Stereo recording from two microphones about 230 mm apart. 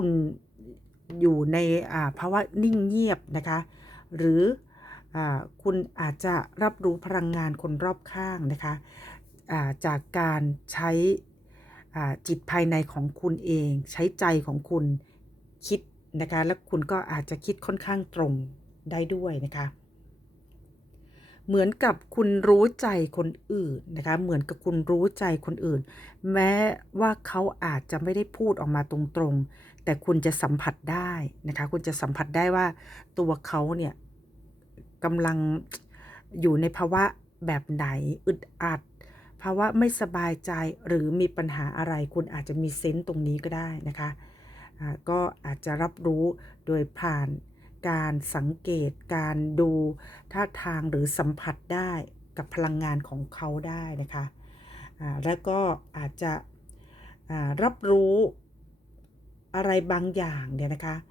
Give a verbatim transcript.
อยู่ในภาวะนิ่งเงียบนะคะหรือคุณอาจจะรับรู้พลังงานคนรอบข้างนะคะจากการใช้จิตภายในของคุณเองใช้ใจของคุณคิดนะคะและคุณก็อาจจะคิดค่อนข้างตรงได้ด้วยนะคะเหมือนกับคุณรู้ใจคนอื่นนะคะเหมือนกับคุณรู้ใจคนอื่นแม้ว่าเขาอาจจะไม่ได้พูดออกมาตรงๆแต่คุณจะสัมผัสได้นะคะคุณจะสัมผัสได้ว่าตัวเขาเนี่ยกำลังอยู่ในภาวะแบบไหนอึดอัดภาวะไม่สบายใจหรือมีปัญหาอะไรคุณอาจจะมีเซนส์ตรงนี้ก็ได้นะคะก็อาจจะรับรู้โดยผ่านการสังเกตการดูท่าทางหรือสัมผัสได้กับพลังงานของเขาได้นะคะแล้วก็อาจจะรับรู้อะไรบางอย่างเนี่ยนะคะ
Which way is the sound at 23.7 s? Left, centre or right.
Centre.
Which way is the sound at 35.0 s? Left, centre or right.
Centre.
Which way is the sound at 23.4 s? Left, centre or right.
Left.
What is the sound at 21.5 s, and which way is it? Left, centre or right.
Speech, centre.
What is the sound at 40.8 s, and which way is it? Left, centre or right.
Speech, centre.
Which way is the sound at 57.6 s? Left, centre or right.
Left.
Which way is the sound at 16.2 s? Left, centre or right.
Centre.